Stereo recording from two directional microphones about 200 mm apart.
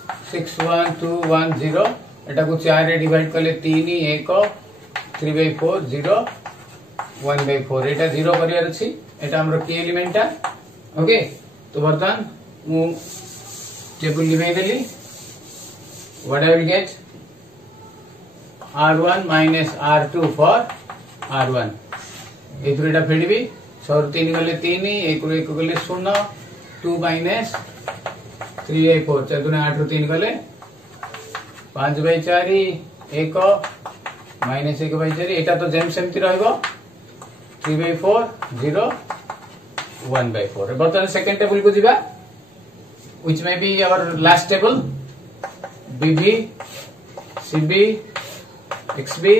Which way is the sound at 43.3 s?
20° right (ahead or behind).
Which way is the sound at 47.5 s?
10° right (ahead or behind).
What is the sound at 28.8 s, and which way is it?
A man's voice, 20° right (ahead or behind).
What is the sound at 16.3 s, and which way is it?
Speech, 20° right (ahead or behind).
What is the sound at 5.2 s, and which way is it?
Speech, centre (ahead or behind).